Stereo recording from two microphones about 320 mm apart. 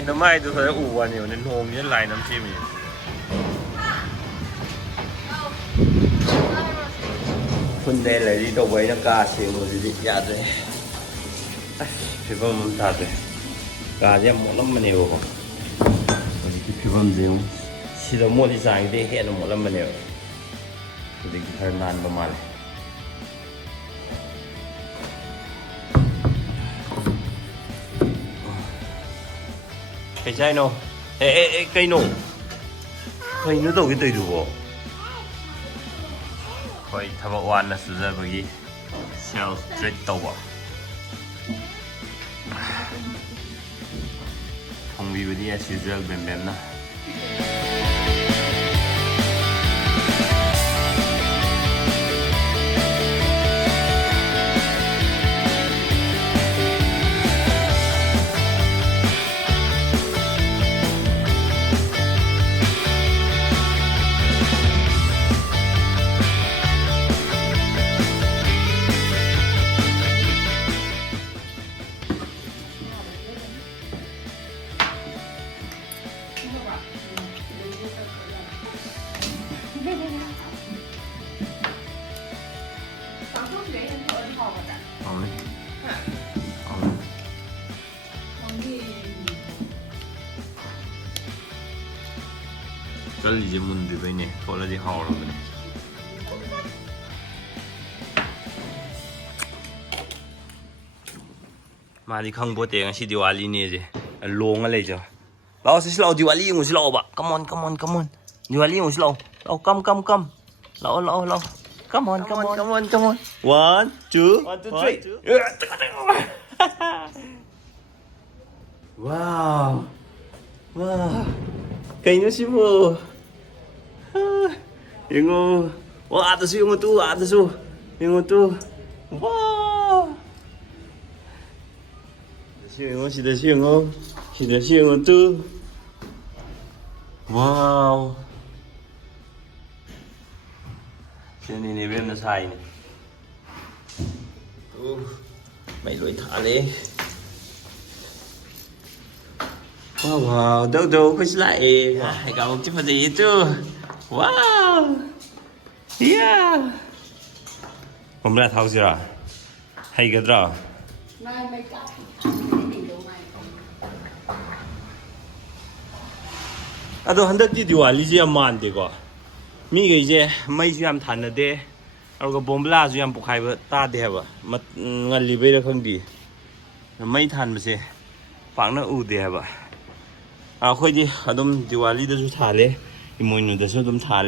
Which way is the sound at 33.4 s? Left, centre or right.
Centre.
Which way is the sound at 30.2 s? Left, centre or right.
Centre.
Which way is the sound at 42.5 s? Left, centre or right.
Centre.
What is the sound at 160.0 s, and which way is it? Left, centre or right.
Speech, right.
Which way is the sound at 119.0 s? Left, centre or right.
Centre.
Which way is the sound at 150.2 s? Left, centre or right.
Centre.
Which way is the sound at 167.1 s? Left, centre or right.
Centre.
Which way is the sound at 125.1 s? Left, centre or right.
Centre.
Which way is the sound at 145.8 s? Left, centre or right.
Centre.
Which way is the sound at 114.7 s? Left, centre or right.
Centre.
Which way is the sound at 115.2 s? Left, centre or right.
Centre.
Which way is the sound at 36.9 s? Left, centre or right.
Centre.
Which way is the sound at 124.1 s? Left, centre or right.
Centre.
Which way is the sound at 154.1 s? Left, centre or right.
Centre.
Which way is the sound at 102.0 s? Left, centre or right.
Centre.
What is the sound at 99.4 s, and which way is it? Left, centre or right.
Music, centre.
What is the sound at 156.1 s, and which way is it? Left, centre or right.
Speech, right.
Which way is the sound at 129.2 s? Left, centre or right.
Centre.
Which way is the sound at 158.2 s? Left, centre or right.
Right.